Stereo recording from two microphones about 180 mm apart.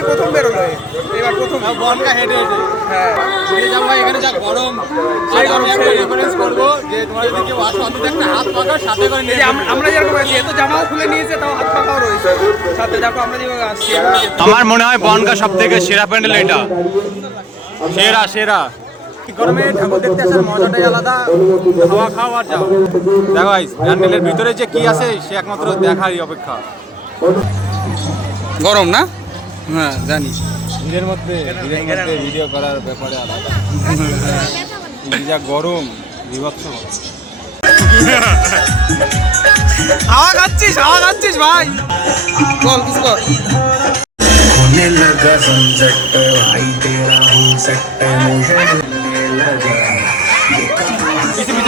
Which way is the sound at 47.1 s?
40° right (ahead or behind).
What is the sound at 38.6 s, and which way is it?
Music, 35° right (ahead or behind).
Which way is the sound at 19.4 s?
10° right (ahead or behind).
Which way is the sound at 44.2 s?
40° right (ahead or behind).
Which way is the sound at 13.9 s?
Centre (ahead or behind).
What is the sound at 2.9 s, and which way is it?
A man's voice, 5° right (ahead or behind).